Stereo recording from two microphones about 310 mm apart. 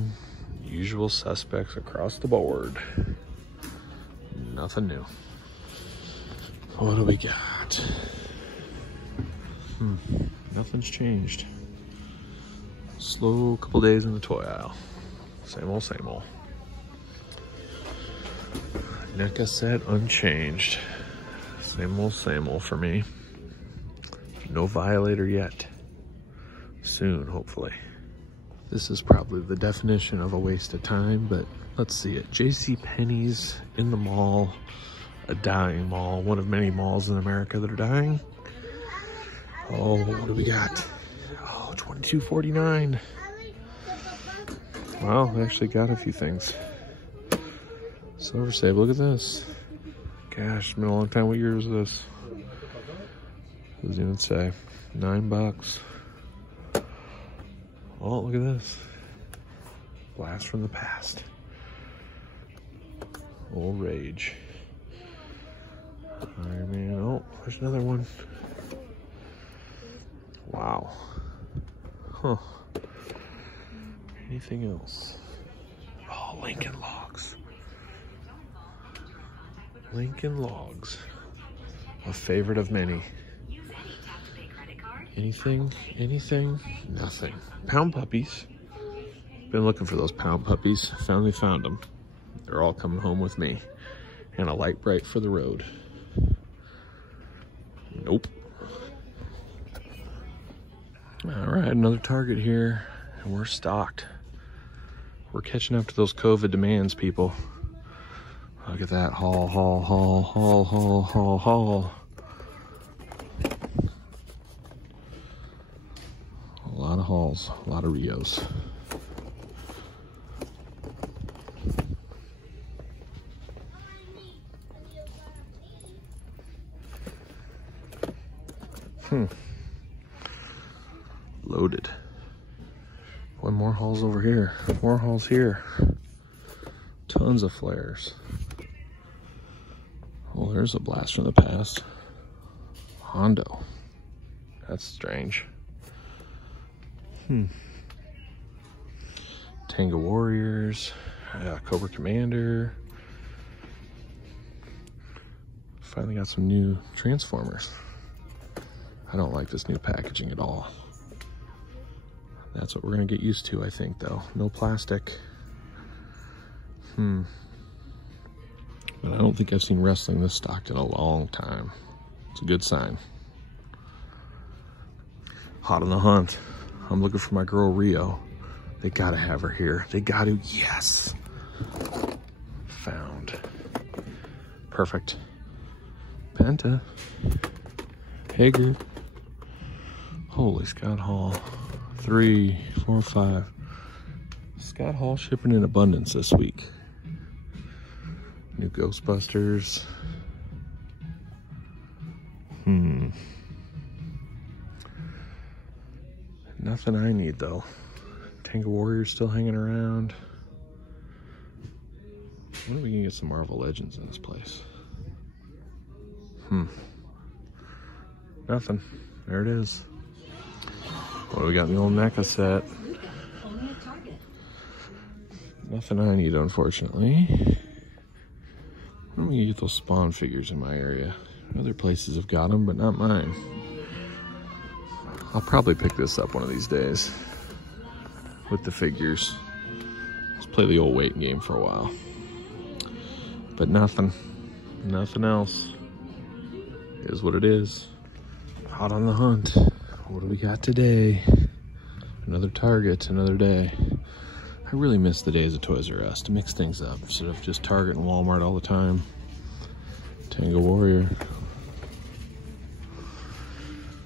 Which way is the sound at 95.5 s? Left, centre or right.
Centre.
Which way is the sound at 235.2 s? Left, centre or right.
Centre.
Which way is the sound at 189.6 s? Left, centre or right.
Left.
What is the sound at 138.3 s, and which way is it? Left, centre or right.
Vehicle, centre.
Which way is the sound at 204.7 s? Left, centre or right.
Centre.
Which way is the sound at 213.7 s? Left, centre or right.
Left.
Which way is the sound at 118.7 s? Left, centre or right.
Centre.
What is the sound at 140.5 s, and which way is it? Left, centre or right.
Speech, centre.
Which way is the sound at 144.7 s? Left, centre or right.
Centre.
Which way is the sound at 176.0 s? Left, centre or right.
Centre.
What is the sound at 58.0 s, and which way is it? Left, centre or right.
Speech, centre.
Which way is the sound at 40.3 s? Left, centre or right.
Centre.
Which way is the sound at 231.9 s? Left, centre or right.
Centre.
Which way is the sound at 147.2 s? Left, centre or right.
Left.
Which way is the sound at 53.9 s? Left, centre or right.
Centre.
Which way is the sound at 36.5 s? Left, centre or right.
Centre.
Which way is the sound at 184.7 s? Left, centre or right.
Centre.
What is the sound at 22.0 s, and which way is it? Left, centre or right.
Speech, centre.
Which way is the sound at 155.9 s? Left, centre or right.
Centre.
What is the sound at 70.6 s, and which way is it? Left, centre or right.
Speech, centre.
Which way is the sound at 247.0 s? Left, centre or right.
Centre.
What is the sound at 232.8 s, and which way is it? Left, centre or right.
Music, centre.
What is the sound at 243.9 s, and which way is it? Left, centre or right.
Speech, centre.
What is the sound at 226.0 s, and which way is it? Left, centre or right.
Speech, centre.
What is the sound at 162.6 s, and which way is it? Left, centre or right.
Speech, centre.